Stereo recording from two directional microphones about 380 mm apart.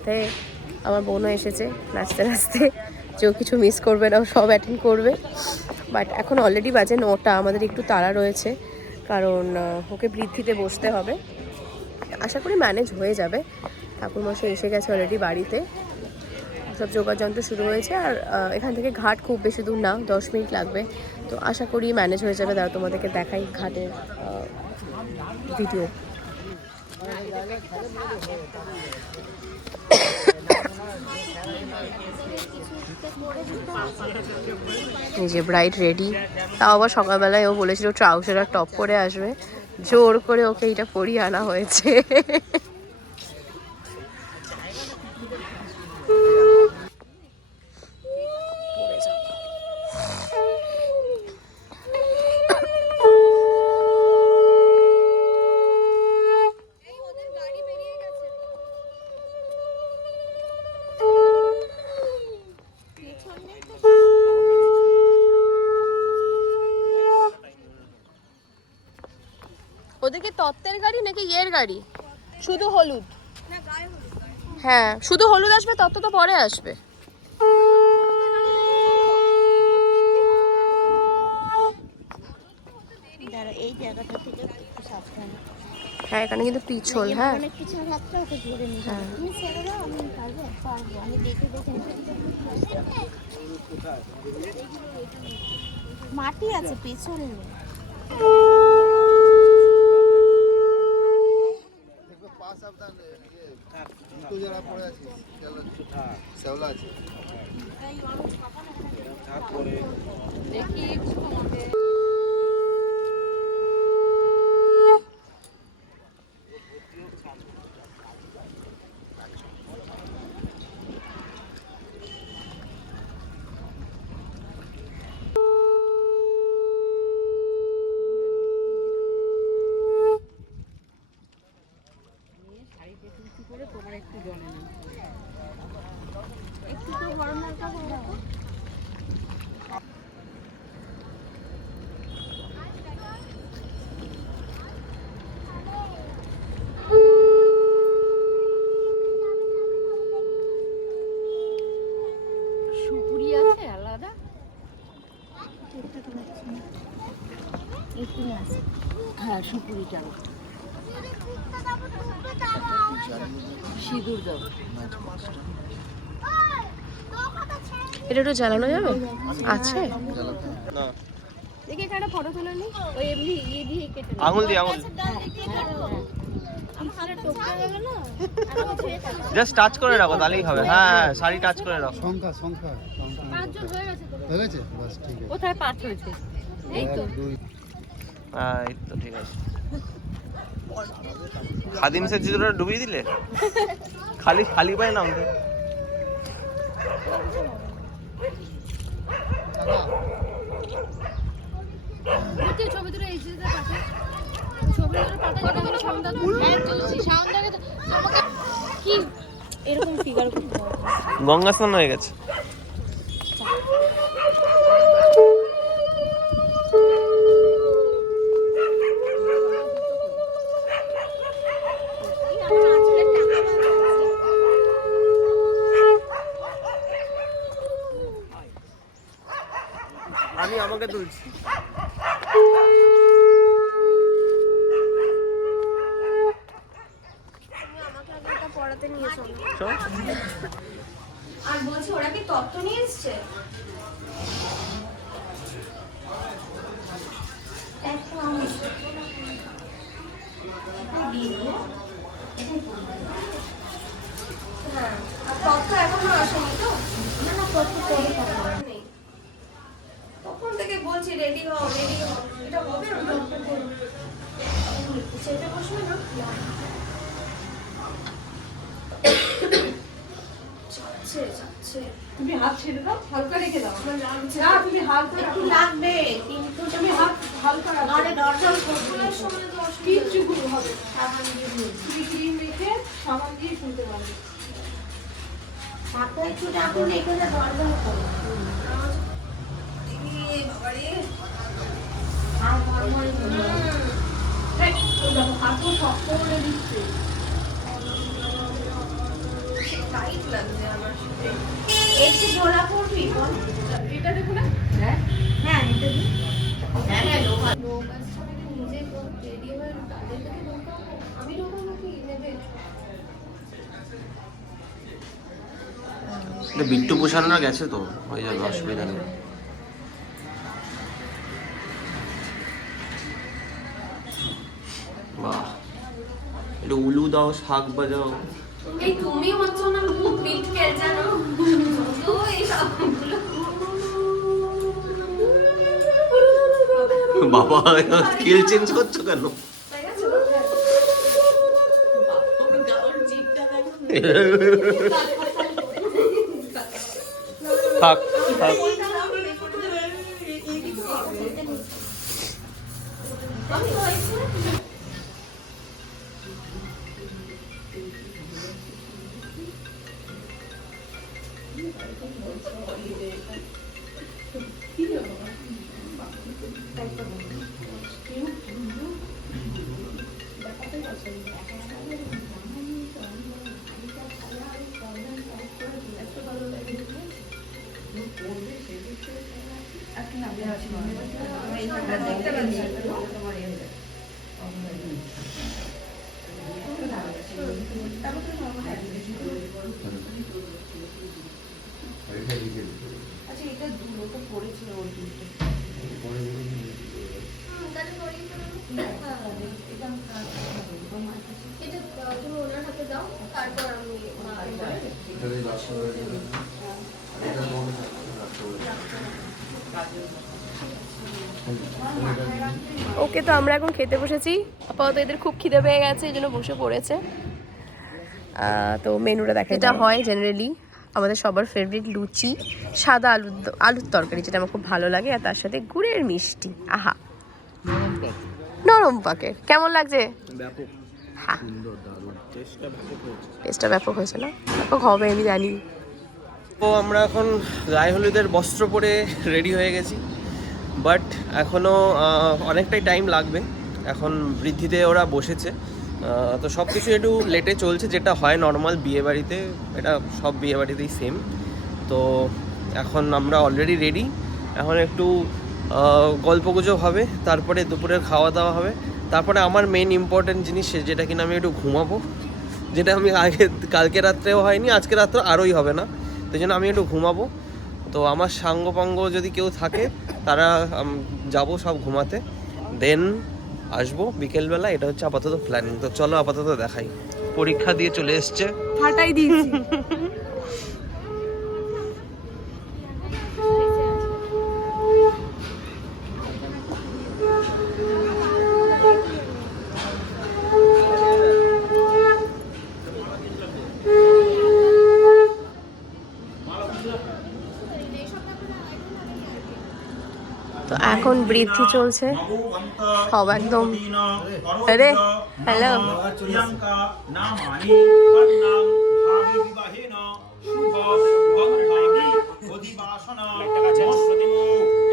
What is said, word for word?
আমার বোনও এসেছে নাচতে নাচতে, যে কিছু মিস করবে না, সব অ্যাটেন্ড করবে। বাট এখন অলরেডি বাজে নটা, আমাদের একটু তাড়া রয়েছে কারণ ওকে বৃদ্ধিতে বসতে হবে। আশা করি ম্যানেজ হয়ে যাবে। ঠাকুরমশাই এসে গেছে অলরেডি বাড়িতে, সব যোগাযন্ত্র শুরু হয়েছে। আর এখান থেকে ঘাট খুব বেশি দূর না, দশ মিনিট লাগবে, তো আশা করি ম্যানেজ হয়ে যাবে। দাঁড়া তোমাদেরকে দেখাই ঘাটের ভিডিও। এই যে ব্রাইড রেডি, তাও আবার সকালবেলায় ও বলেছিল ট্রাউজার আর টপ পরে আসবে, জোর করে ওকে এটা পরিয়ে আনা হয়েছে। ওদেরকে তত্ত্বের গাড়ি নাকি ইয়ের গাড়ি? শুধু হলুদ? হ্যাঁ শুধু হলুদ আসবে, তত্ত্ব তো পরে আসবে। এই জায়গাটা থেকে একটু সাবধানে। হ্যাঁ এখানে কিন্তু পিছল। হ্যাঁ অনেক কিছু হাতটা ওকে ধরে নিতে হবে। তুমি ছেড়ে দাও, আমি পারবো পারবো আমি দেখে দেখে মাটি আছে পিছলে। হ্যাঁ সুপুরি চাল সিঁদুর দাও, এটা একটু জ্বালানো যাবে? আছে দেখি একটা ফটো তুলে নি, ওই এমনি ইয়ে দিয়ে কেটে আঙুল দিয়ে আঙুল জাস্ট টাচ করে রাখো তাহলেই হবে। হ্যাঁ শাড়ি টাচ করে রাখো। সংখ্যা সংখ্যা পাঁচজন হয়ে গেছে তো, হয়ে গেছে বাস ঠিক আছে। কোথায় পাঁচ হয়েছে? এই তো হ্যাঁ এই তো ঠিক আছে। খাদিম সে জিদুরা ডুবিয়ে দিলে, খালি খালি পায় নামতে। নিচে ছবি তুলে এই যে পাশে ছবি তুলে পাতা করে সাউন্ড দাও। হ্যাঁ চলছি সাউন্ড দাও। তোমাকে কি এরকম ফিগার করতে হবে? গঙ্গা স্নান হয়ে গেছে। আমি আমাকে তুলছি। আর বলছি ওরা কি তত্ত্ব নিয়ে এসছে? হ্যাঁ তত্ত্ব এখনো আসেনি তো? না না তত্ত্ব তখন থেকে বলছি রেডি হও রেডি হও, এটা হবে না সেটা বসবে না। যাচ্ছে যাচ্ছে, তুমি হাত ছেড়ে দাও, হালকা রেখে দাও। না তুমি হালকা একটু লাগবে, কিন্তু তুমি হাত হালকা রাখো। আরে দরজার খোলার সময় তো কিচ্ছু গুলো হবে, সাবান দিয়ে তুমি ক্রিম রেখে সাবান দিয়ে শুনতে পারবে। হাতটা একটু রাখুন, এখানে দরজা করো। এই বাবারে আর নরমাল না, এই তো দেখো হাত তো শক্ত করে দিচ্ছে, টাইট লাগছে আমার সাথে। একটু জোড়া করবি বল, এটা দেখো না। হ্যাঁ হ্যাঁ এটা দি, হ্যাঁ হ্যাঁ লোক লোক আসছে, আমি নিজে তো রেডি হয়ে তাদের থেকে ঢোকাবো, আমি ঢোকাবো কি নেবে? এটা বিট্টু পোষানরা গেছে তো, হয়ে যাবে, অসুবিধা নেই। বাহ, এটা উলু দাও, শাক বাজাও। এই তুমি হচ্ছ না খুব মিটকে জানো তো, এই সবগুলো বাবা স্কেল চেঞ্জ করছো কেন? থাক থাক, আচ্ছা এটা দুটো তো পড়েছিল ওর দিকে পড়ে গেল, তাহলে পড়ে গেল এটা এটা তুমি ওনার হাতে দাও, তারপর আমি এটা দিয়ে দশ করে দেব, এটা মনে থাকবে। ওকে, তো আমরা এখন খেতে বসেছি। আপাতত এদের খুব খিদে পেয়ে গেছে, এই জন্য বসে পড়েছে। তো মেনুটা দেখা, এটা হয় জেনারেলি আমাদের সবার ফেভারিট লুচি, সাদা আলু আলুর তরকারি, যেটা আমার খুব ভালো লাগে, আর তার সাথে গুড়ের মিষ্টি। আহা, নরম পাকের। কেমন লাগছে? হ্যাঁ, টেস্টটা ব্যাপক হয়েছে না? ব্যাপক হবে আমি জানি। তো আমরা এখন গায়ে হলুদের বস্ত্র পরে রেডি হয়ে গেছি, বাট এখনও অনেকটাই টাইম লাগবে। এখন বৃদ্ধিতে ওরা বসেছে, তো সব কিছু একটু লেটে চলছে, যেটা হয় নর্মাল বিয়েবাড়িতে, এটা সব বিয়েবাড়িতেই সেম। তো এখন আমরা অলরেডি রেডি, এখন একটু গল্পগুজব হবে, তারপরে দুপুরের খাওয়া দাওয়া হবে, তারপরে আমার মেন ইম্পর্টেন্ট জিনিস যেটা কিনা আমি একটু ঘুমাবো, যেটা আমি আগে কালকে রাত্রেও হয়নি, আজকে রাত্রে আরোই হবে না, তো জন্য আমি একটু ঘুমাবো। তো আমার সাঙ্গ পাঙ্গ যদি কেউ থাকে তারা যাব সব ঘুমাতে, দেন আসবো বিকেলবেলা। এটা হচ্ছে আপাতত প্ল্যানিং। তো চলো আপাতত দেখাই। পরীক্ষা দিয়ে চলে এসছে, ফাটাই দিয়েছি। তো এখন বৃদ্ধি চলছে, সব একদম আরে হ্যালো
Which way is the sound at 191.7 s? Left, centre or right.
Centre.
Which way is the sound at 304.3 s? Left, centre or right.
Centre.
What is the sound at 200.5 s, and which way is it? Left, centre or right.
Dog, centre.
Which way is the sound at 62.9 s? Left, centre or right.
Left.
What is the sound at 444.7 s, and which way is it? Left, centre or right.
Speech, centre.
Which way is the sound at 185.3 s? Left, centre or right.
Centre.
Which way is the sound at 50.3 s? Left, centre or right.
Left.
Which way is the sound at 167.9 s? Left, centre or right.
Centre.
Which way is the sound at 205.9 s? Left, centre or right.
Centre.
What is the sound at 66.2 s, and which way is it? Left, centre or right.
Wind instrument, centre.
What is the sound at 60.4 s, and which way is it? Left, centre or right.
Music, left.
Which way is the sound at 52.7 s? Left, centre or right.
Left.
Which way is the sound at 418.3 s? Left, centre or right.
Centre.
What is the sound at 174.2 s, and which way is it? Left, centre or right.
Speech, centre.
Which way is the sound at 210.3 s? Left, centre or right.
Centre.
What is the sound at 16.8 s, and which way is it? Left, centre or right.
Speech, centre.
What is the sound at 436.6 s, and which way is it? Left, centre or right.
A woman's voice, centre.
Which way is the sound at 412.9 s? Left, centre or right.
Centre.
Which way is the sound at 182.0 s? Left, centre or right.
Centre.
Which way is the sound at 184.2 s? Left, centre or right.
Centre.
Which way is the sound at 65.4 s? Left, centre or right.
Centre.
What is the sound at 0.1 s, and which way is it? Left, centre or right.
Speech, centre.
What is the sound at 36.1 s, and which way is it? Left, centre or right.
A man's voice, left.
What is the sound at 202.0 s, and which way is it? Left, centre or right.
Bow-wow, centre.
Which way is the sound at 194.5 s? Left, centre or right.
Centre.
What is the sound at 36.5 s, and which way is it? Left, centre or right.
Speech, centre.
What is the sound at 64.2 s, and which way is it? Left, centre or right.
Shofar, centre.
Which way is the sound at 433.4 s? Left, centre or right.
Centre.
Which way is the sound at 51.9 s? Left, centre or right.
Left.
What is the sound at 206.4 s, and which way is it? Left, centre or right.
Speech, centre.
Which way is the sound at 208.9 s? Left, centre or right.
Centre.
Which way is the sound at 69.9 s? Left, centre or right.
Centre.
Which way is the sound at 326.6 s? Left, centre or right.
Centre.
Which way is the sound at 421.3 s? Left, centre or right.
Centre.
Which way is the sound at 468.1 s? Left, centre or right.
Centre.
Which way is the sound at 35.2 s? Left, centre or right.
Centre.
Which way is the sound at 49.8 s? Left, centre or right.
Centre.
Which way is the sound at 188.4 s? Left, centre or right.
Centre.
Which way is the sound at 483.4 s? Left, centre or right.
Centre.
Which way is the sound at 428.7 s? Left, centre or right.
Centre.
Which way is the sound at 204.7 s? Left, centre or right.
Centre.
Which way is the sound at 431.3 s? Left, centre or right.
Centre.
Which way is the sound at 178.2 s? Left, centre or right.
Centre.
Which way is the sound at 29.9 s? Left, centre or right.
Centre.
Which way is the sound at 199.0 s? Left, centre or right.
Centre.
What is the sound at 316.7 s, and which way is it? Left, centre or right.
A man's voice, centre.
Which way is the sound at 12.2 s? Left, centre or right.
Centre.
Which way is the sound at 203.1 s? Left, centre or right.
Right.